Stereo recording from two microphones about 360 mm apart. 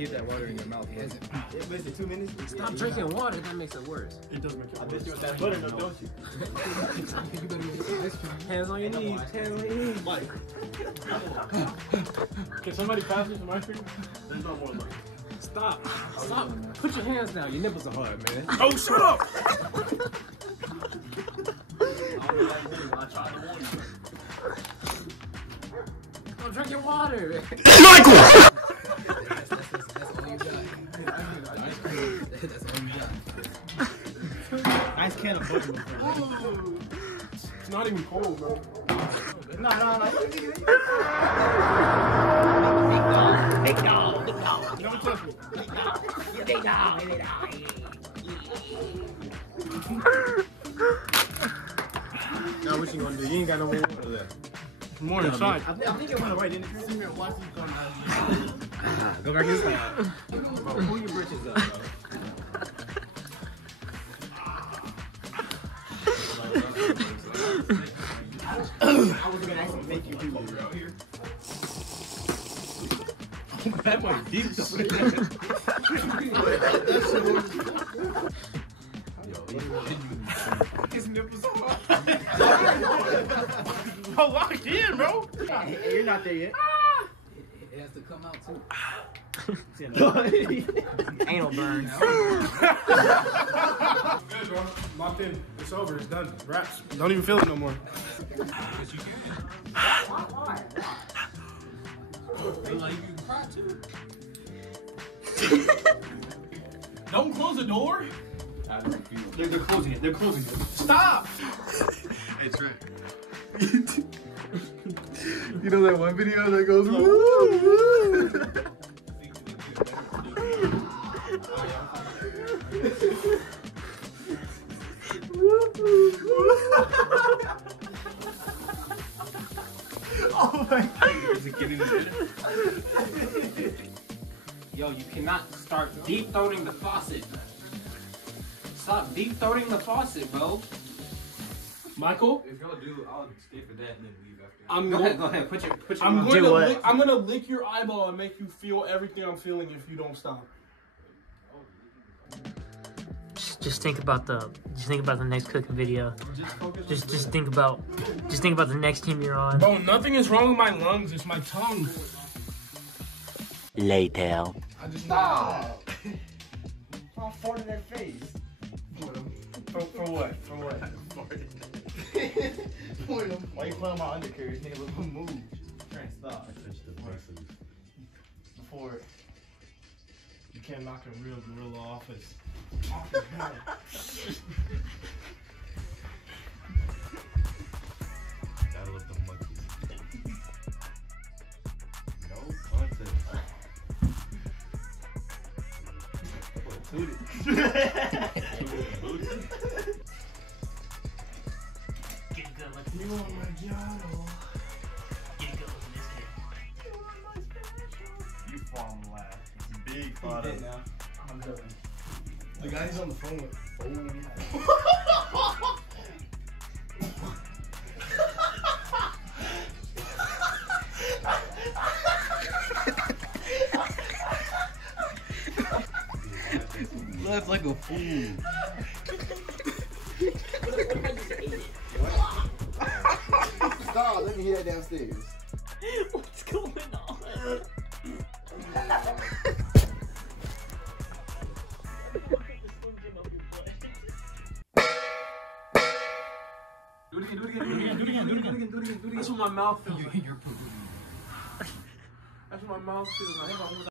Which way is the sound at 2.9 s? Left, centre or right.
Centre.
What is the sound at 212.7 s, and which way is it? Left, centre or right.
A child's voice, centre.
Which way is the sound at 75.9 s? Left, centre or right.
Left.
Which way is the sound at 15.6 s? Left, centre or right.
Centre.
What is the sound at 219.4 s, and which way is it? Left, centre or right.
Music, centre.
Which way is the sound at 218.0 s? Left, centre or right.
Centre.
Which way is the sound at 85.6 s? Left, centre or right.
Left.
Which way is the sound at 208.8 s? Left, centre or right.
Centre.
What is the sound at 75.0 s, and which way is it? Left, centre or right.
Speech, centre.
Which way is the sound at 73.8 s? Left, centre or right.
Left.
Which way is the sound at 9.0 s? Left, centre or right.
Centre.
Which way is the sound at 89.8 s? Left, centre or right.
Centre.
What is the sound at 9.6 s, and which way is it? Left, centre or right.
Speech, centre.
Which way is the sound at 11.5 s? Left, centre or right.
Left.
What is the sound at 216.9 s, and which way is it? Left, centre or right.
Music, centre.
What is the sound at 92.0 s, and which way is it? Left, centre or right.
Speech, centre.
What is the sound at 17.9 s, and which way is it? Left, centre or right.
Speech, centre.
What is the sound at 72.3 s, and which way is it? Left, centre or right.
Music, centre.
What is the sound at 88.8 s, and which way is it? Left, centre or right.
Speech, centre.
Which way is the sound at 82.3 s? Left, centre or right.
Centre.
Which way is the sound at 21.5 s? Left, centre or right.
Centre.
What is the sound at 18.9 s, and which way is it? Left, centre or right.
Speech, centre.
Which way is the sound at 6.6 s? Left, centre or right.
Centre.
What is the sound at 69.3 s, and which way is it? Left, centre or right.
Speech, left.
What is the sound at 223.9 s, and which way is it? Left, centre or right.
Chuckle, centre.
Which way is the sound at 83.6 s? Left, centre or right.
Centre.